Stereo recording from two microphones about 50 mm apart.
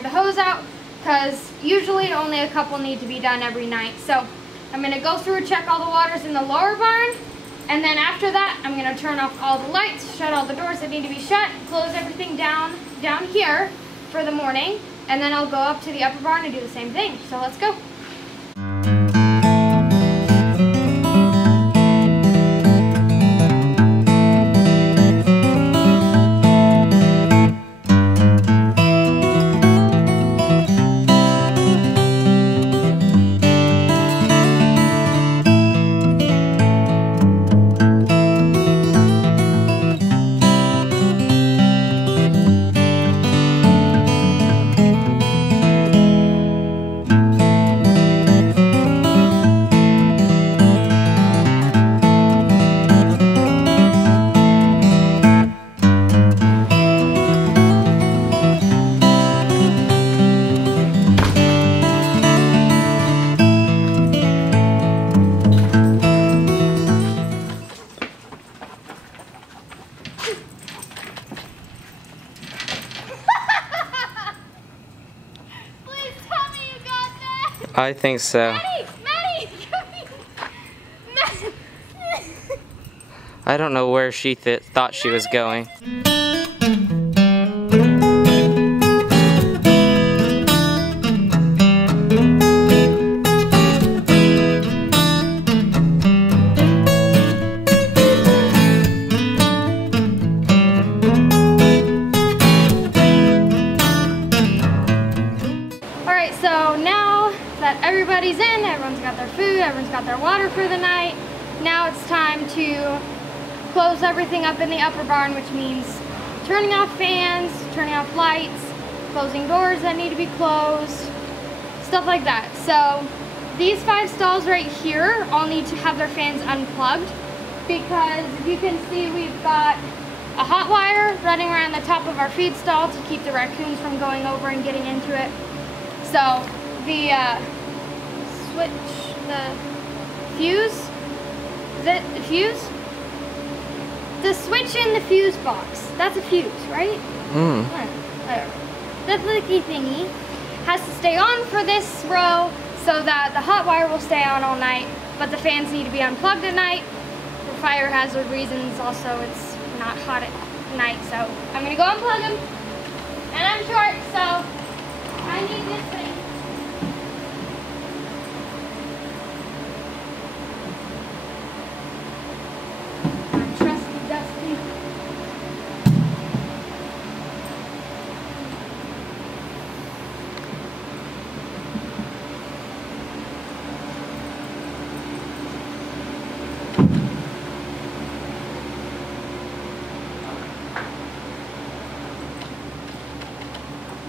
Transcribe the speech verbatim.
the hose out because usually only a couple need to be done every night. So I'm going to go through and check all the waters in the lower barn, and then after that I'm going to turn off all the lights, shut all the doors that need to be shut, close everything down down here for the morning, and then I'll go up to the upper barn and do the same thing. So let's go. I think so. Maddie! Maddie! Maddie. I don't know where she th thought she was going. Alright, so now that everybody's in, everyone's got their food, everyone's got their water for the night. Now it's time to close everything up in the upper barn, which means turning off fans, turning off lights, closing doors that need to be closed, stuff like that. So these five stalls right here all need to have their fans unplugged, because if you can see, we've got a hot wire running around the top of our feed stall to keep the raccoons from going over and getting into it. So the uh, switch, the fuse, is it the fuse? The switch in the fuse box, that's a fuse, right? Mm. Whatever. The flicky thingy has to stay on for this row so that the hot wire will stay on all night, but the fans need to be unplugged at night for fire hazard reasons. Also, it's not hot at night, so I'm gonna go unplug them. And I'm short, so I need this thing.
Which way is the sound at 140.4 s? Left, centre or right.
Centre.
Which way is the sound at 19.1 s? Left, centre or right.
Centre.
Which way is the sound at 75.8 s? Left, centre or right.
Left.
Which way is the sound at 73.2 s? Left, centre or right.
Centre.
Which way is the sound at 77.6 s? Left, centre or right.
Centre.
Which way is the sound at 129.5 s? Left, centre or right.
Centre.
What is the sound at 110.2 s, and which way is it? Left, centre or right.
A woman's voice, centre.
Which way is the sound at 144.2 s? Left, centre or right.
Centre.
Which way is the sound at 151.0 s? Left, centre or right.
Centre.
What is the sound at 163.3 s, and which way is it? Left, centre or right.
Speech, centre.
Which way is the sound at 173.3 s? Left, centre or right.
Centre.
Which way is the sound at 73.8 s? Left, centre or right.
Left.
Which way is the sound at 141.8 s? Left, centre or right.
Centre.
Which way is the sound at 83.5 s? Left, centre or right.
Centre.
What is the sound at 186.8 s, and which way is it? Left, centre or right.
Vehicle, left.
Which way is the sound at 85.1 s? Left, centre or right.
Centre.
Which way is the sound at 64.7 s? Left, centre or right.
Centre.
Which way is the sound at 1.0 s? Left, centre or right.
Centre.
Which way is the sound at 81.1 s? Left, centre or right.
Right.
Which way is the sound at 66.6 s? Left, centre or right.
Centre.